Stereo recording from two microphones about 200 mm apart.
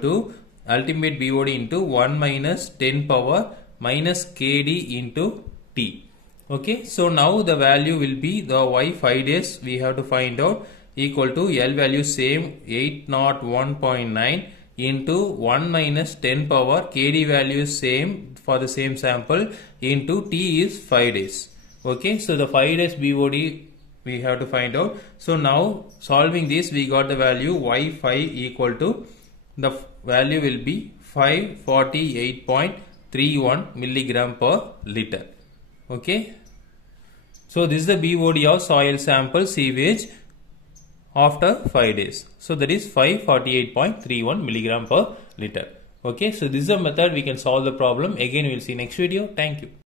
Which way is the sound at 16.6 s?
50° left (ahead or behind).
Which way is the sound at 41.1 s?
50° left (ahead or behind).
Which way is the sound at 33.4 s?
50° left (ahead or behind).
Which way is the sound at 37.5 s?
40° left (ahead or behind).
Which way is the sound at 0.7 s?
55° left (ahead or behind).